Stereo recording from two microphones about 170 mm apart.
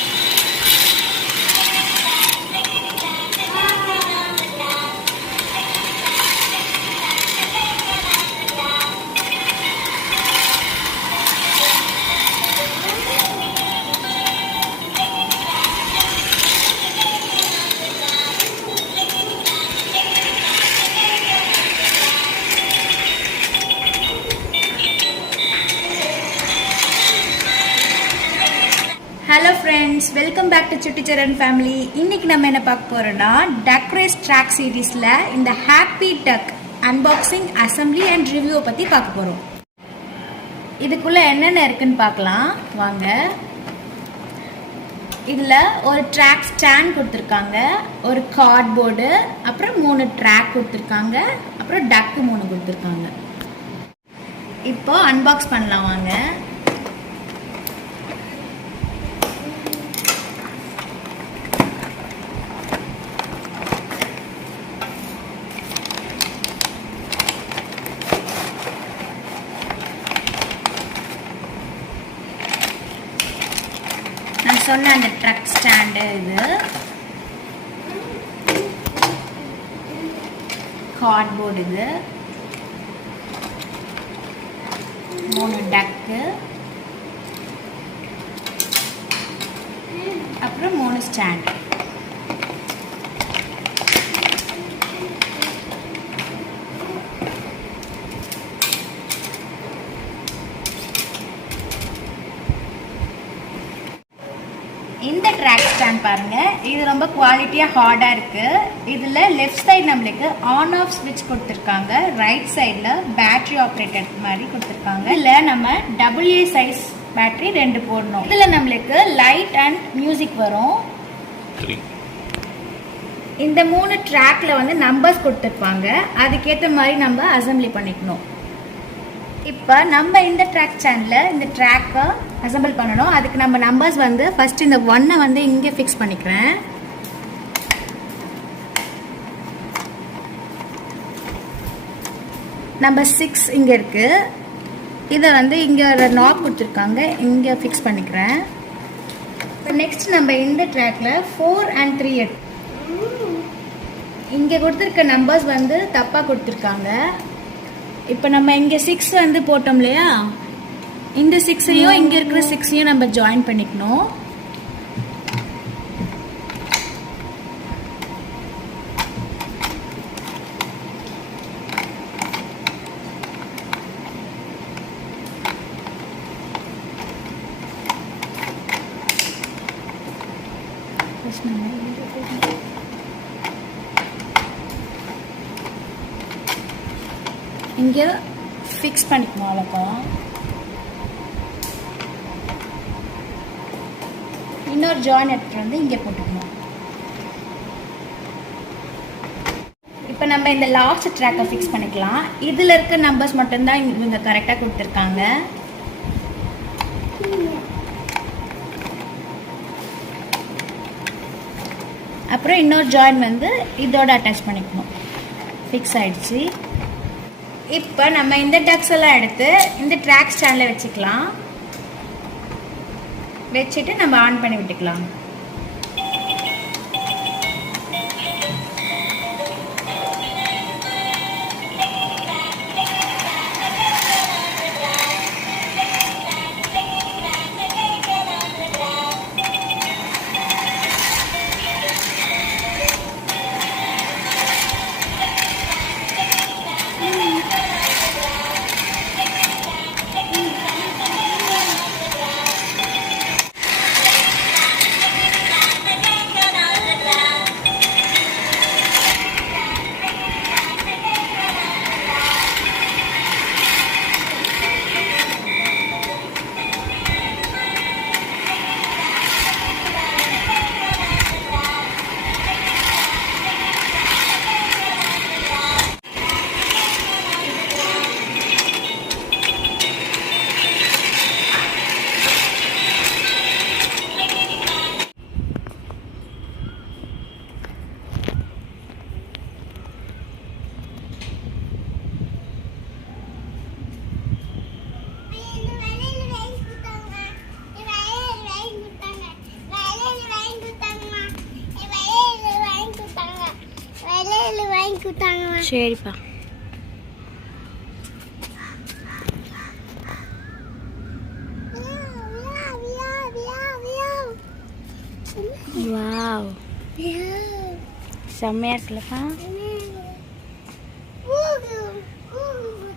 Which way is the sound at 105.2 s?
50° right (ahead or behind).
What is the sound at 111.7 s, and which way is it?
A woman's voice, 45° right (ahead or behind).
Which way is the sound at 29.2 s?
75° right (ahead or behind).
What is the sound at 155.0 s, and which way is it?
A woman's voice, 60° right (ahead or behind).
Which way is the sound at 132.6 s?
40° right (ahead or behind).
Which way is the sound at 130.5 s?
55° right (ahead or behind).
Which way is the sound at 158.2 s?
45° right (ahead or behind).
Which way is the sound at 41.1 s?
75° right (ahead or behind).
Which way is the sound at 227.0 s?
10° right (ahead or behind).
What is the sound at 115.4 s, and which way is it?
A woman's voice, 35° right (ahead or behind).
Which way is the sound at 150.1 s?
50° right (ahead or behind).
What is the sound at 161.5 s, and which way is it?
A woman's voice, 80° right.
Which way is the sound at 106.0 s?
45° right (ahead or behind).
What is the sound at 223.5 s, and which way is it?
A woman's voice, 45° right (ahead or behind).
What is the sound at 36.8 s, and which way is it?
A woman's voice, 70° right (ahead or behind).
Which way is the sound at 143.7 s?
70° right (ahead or behind).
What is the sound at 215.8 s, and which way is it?
A woman's voice, 40° right (ahead or behind).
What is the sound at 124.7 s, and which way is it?
A woman's voice, 55° right (ahead or behind).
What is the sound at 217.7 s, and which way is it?
A woman's voice, 50° right (ahead or behind).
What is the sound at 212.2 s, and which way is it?
A woman's voice, 45° right (ahead or behind).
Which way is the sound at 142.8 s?
55° right (ahead or behind).